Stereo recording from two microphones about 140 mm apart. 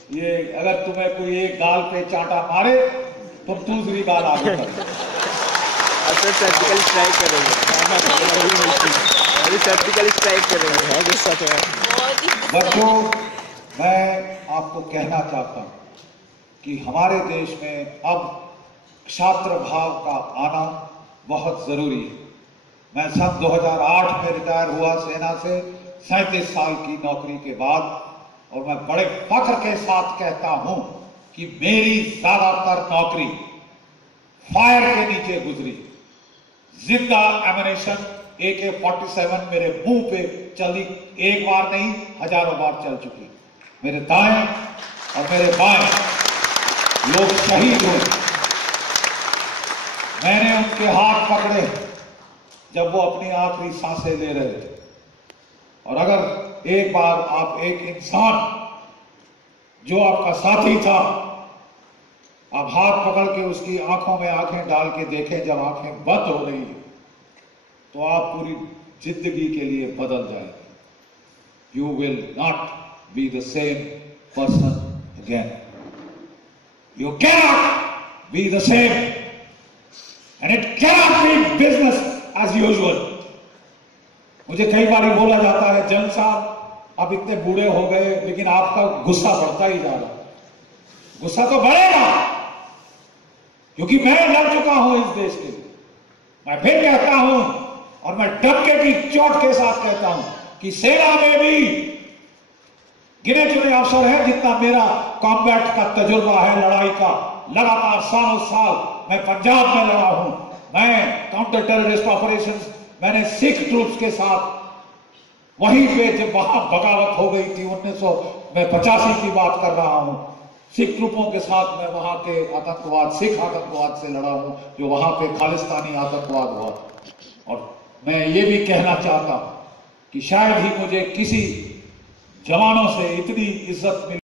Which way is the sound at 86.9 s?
65° right (ahead or behind).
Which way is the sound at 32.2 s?
70° right (ahead or behind).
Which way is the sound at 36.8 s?
70° right (ahead or behind).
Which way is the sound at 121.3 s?
70° right (ahead or behind).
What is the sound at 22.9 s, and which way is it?
A man's voice, 75° right (ahead or behind).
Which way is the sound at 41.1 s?
75° right (ahead or behind).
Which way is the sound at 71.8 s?
60° right (ahead or behind).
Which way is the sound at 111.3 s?
65° right (ahead or behind).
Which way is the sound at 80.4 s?
60° right (ahead or behind).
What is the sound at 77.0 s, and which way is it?
A man's voice, 70° right (ahead or behind).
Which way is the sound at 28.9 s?
75° right (ahead or behind).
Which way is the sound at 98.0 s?
65° right (ahead or behind).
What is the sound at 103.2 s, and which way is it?
A man's voice, 65° right (ahead or behind).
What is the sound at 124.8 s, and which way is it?
A man's voice, 60° right (ahead or behind).